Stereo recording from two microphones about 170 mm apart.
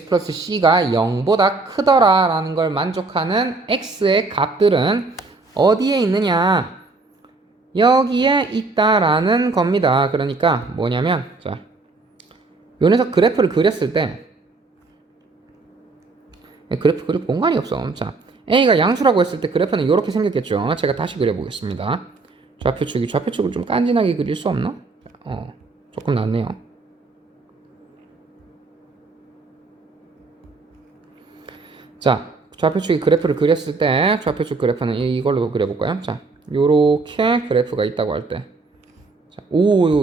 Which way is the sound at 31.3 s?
25° right (ahead or behind).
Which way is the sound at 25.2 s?
30° right (ahead or behind).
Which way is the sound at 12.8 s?
25° right (ahead or behind).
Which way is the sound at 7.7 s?
25° right (ahead or behind).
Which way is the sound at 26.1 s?
30° right (ahead or behind).